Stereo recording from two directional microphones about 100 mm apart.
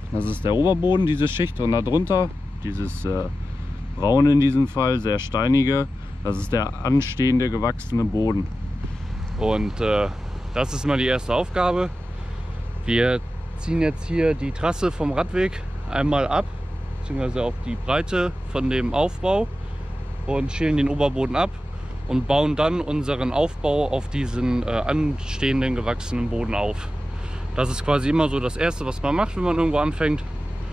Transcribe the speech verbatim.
Das ist der Oberboden, diese Schicht, und darunter dieses äh, braun in diesem Fall, sehr steinige, das ist der anstehende gewachsene Boden. Und äh, das ist immer die erste Aufgabe. Wir ziehen jetzt hier die Trasse vom Radweg einmal ab, beziehungsweise auf die Breite von dem Aufbau, und schälen den Oberboden ab und bauen dann unseren Aufbau auf diesen äh, anstehenden gewachsenen Boden auf. Das ist quasi immer so das Erste, was man macht, wenn man irgendwo anfängt.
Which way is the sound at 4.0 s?
40° left (ahead or behind).